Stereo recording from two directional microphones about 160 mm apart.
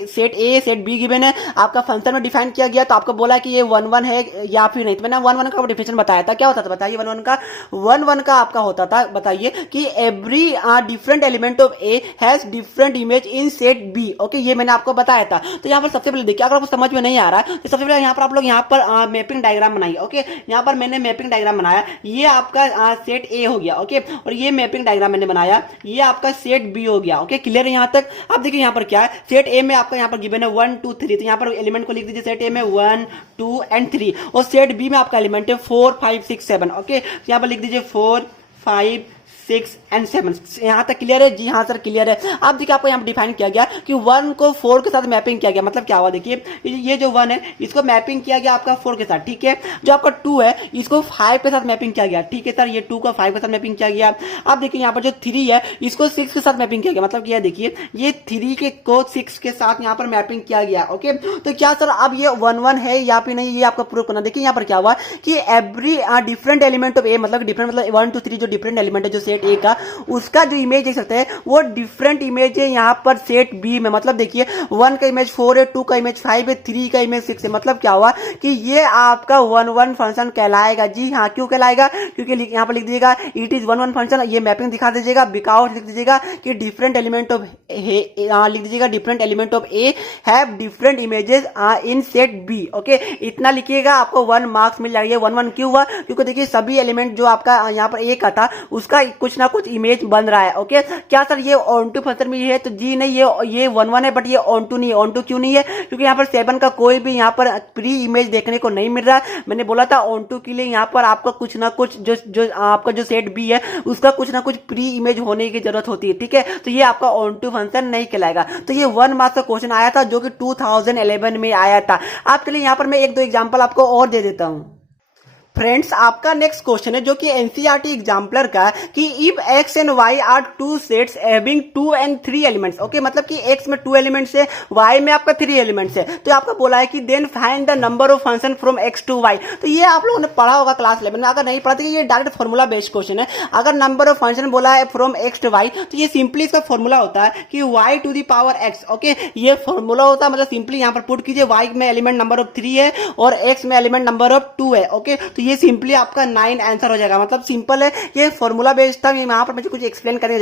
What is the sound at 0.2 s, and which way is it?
A woman's voice, 25° left (ahead or behind).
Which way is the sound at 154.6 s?
50° left (ahead or behind).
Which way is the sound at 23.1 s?
50° left (ahead or behind).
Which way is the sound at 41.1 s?
30° left (ahead or behind).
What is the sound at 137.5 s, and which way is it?
Speech, 15° left (ahead or behind).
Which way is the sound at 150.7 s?
45° left (ahead or behind).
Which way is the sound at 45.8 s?
45° left (ahead or behind).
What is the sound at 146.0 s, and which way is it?
Speech, 45° left (ahead or behind).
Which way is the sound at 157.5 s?
20° left (ahead or behind).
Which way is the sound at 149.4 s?
30° left (ahead or behind).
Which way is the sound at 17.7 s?
45° left (ahead or behind).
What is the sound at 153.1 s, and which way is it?
Speech, 25° left (ahead or behind).